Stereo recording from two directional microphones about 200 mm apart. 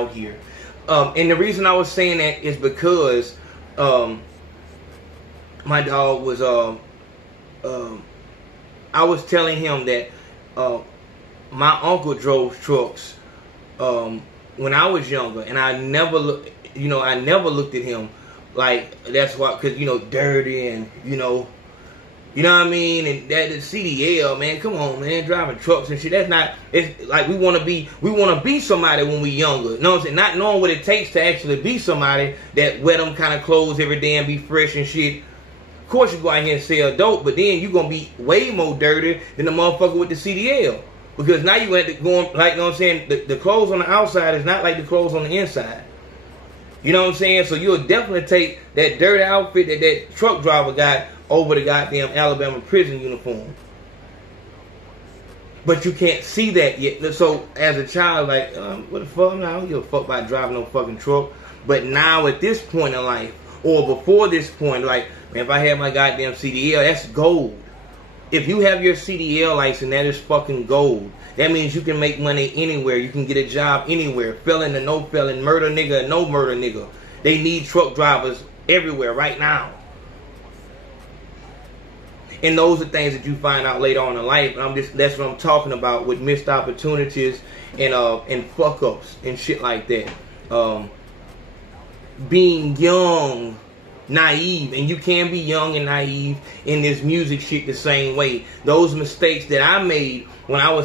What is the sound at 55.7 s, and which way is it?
Speech, 15° right (ahead or behind).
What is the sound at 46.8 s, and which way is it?
A man's voice, 20° right (ahead or behind).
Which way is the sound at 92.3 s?
15° right (ahead or behind).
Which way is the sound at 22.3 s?
20° right (ahead or behind).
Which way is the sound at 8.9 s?
15° right (ahead or behind).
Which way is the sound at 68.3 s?
15° right (ahead or behind).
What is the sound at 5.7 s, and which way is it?
A man's voice, 15° right (ahead or behind).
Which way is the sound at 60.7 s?
20° right (ahead or behind).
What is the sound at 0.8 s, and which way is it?
A man's voice, 20° right (ahead or behind).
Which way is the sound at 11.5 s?
15° right (ahead or behind).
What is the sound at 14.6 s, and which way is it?
A man's voice, 20° right (ahead or behind).